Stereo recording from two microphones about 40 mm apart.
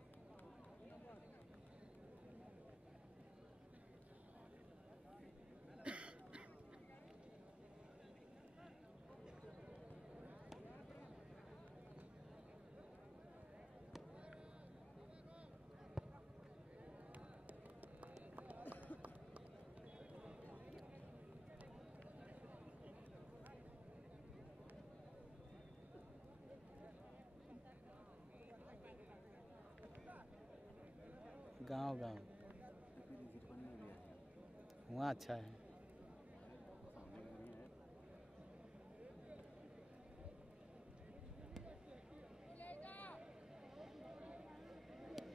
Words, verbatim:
गांव गांव वहाँ अच्छा है।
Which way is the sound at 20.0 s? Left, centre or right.
Right.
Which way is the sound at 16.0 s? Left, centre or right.
Centre.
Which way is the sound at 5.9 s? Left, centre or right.
Right.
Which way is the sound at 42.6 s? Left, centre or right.
Left.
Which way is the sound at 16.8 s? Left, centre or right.
Right.